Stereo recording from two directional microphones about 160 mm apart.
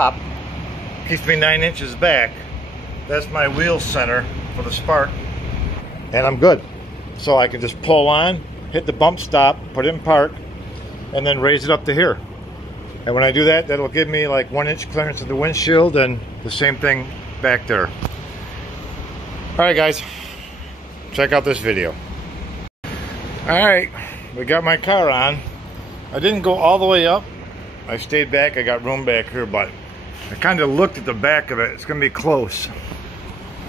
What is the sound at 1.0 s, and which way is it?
Speech, 15° left (ahead or behind).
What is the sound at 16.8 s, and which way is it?
Speech, 5° left (ahead or behind).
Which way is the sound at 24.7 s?
25° left (ahead or behind).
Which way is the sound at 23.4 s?
10° left (ahead or behind).